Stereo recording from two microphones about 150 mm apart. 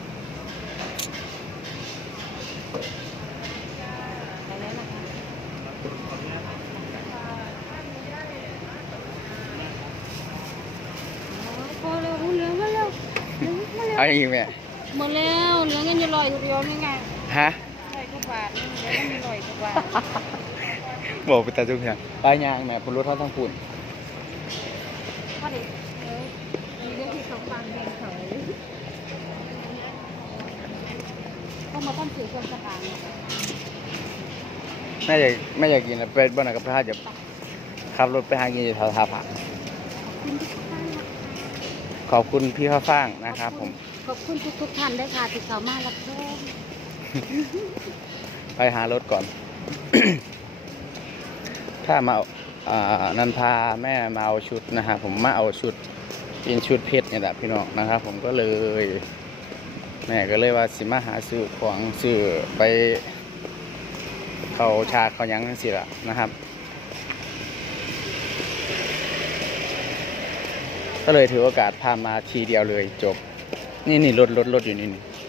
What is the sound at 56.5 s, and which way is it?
Speech, 40° left (ahead or behind).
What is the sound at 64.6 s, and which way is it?
Speech, 20° left (ahead or behind).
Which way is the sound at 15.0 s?
40° right (ahead or behind).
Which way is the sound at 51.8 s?
25° left (ahead or behind).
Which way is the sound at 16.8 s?
10° right (ahead or behind).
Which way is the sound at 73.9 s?
35° left (ahead or behind).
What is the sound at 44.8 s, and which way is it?
Speech, 20° right (ahead or behind).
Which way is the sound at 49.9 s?
20° left (ahead or behind).